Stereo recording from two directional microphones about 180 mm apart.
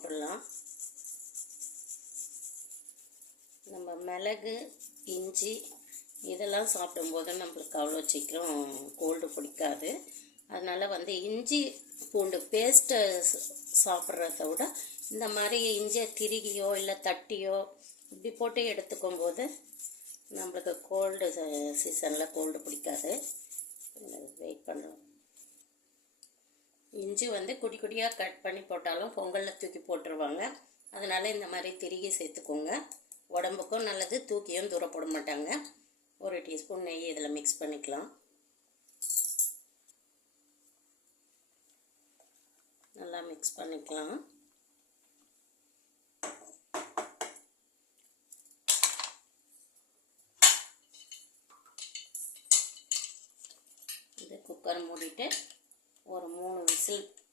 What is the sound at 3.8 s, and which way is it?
A woman's voice, 50° left (ahead or behind).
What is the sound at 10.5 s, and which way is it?
A woman's voice, 50° left (ahead or behind).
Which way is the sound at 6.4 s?
50° left (ahead or behind).